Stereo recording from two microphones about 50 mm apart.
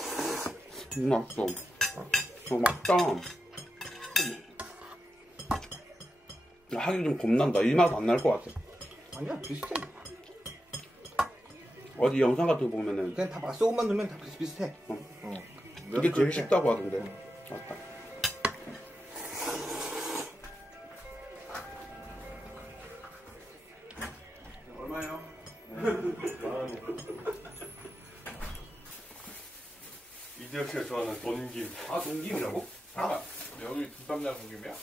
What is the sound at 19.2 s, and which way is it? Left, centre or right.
Printer, centre.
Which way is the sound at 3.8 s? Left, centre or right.
Centre.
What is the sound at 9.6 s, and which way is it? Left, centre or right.
Speech, right.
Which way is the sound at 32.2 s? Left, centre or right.
Left.